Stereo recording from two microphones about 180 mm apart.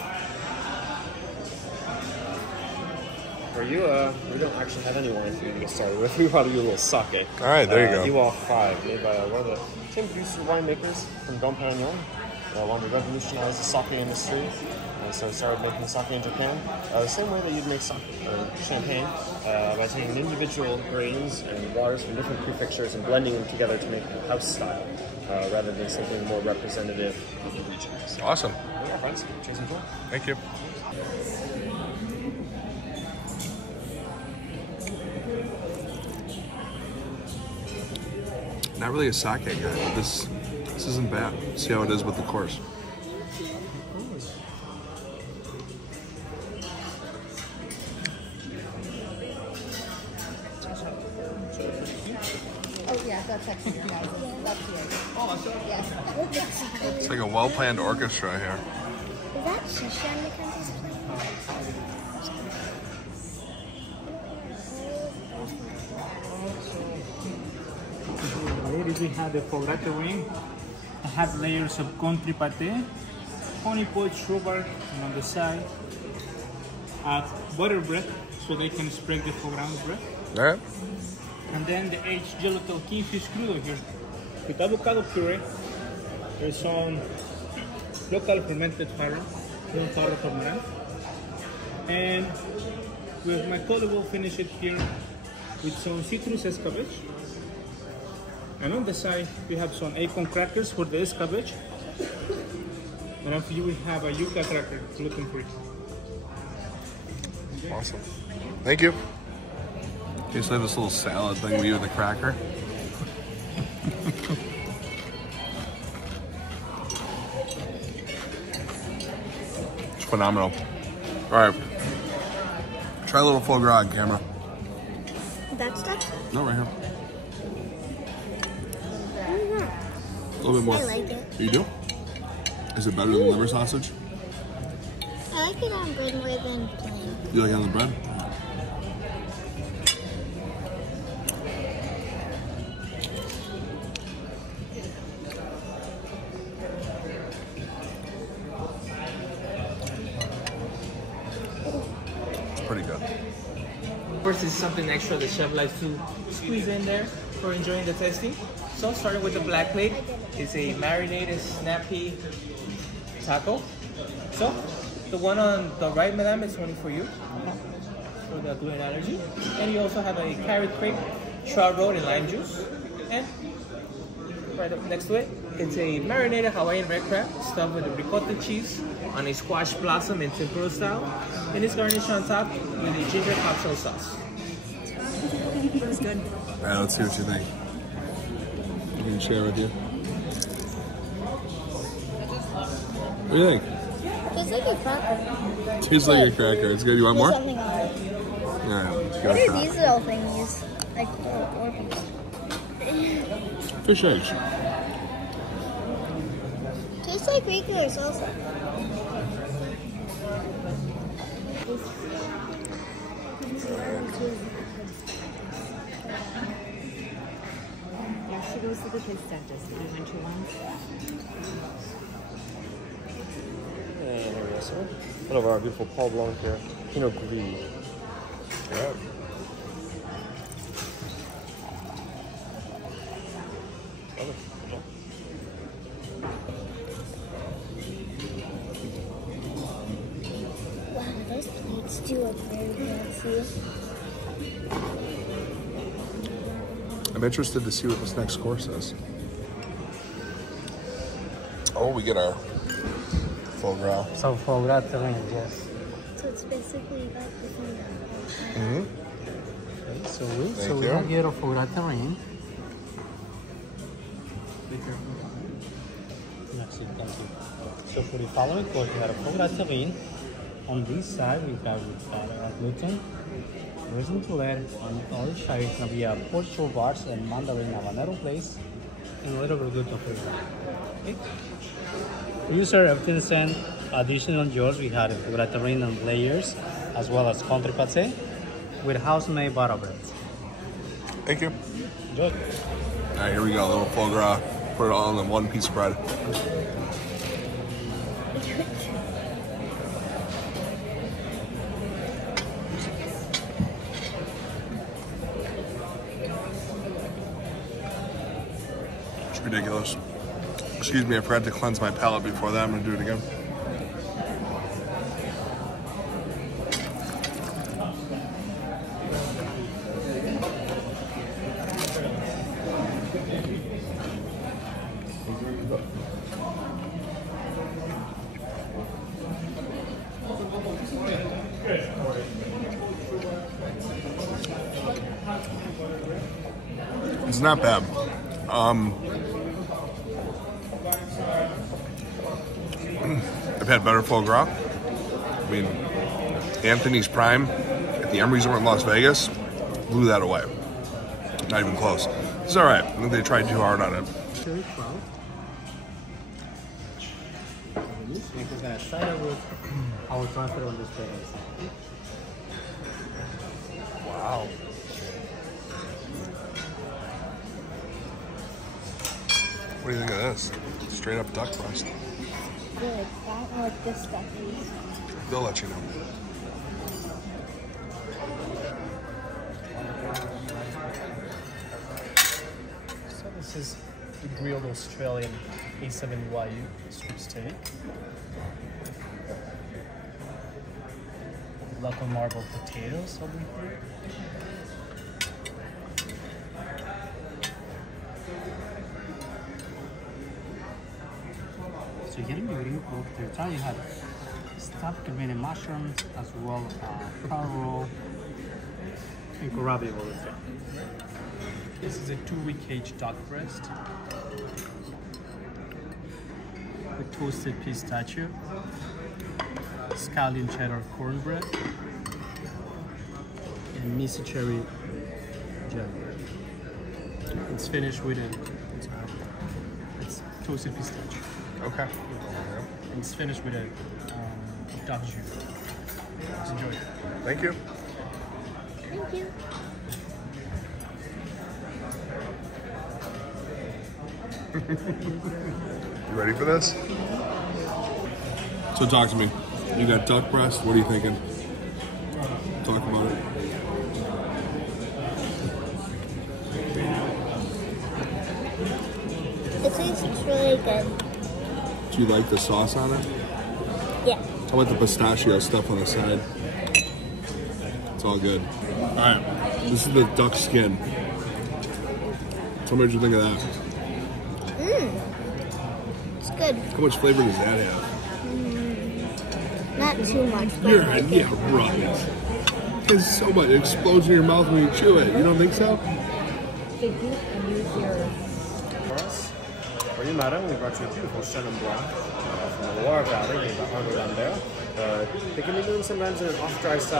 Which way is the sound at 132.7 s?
35° right (ahead or behind).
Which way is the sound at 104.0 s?
50° right (ahead or behind).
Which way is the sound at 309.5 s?
Centre (ahead or behind).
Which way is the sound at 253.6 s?
20° right (ahead or behind).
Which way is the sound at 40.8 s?
Centre (ahead or behind).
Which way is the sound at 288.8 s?
25° left (ahead or behind).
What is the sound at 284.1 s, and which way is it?
Speech, 35° left (ahead or behind).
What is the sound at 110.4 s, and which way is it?
Speech, 5° right (ahead or behind).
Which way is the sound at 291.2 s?
15° right (ahead or behind).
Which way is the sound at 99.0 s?
45° right (ahead or behind).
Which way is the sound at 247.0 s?
Centre (ahead or behind).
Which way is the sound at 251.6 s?
25° right (ahead or behind).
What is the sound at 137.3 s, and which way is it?
Speech, 35° right (ahead or behind).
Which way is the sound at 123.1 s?
15° right (ahead or behind).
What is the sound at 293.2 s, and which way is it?
A man's voice, 5° right (ahead or behind).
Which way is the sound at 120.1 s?
5° right (ahead or behind).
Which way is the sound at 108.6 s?
20° right (ahead or behind).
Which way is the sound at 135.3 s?
25° left (ahead or behind).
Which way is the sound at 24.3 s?
45° right (ahead or behind).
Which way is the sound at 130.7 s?
15° left (ahead or behind).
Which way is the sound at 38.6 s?
Centre (ahead or behind).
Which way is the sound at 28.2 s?
10° right (ahead or behind).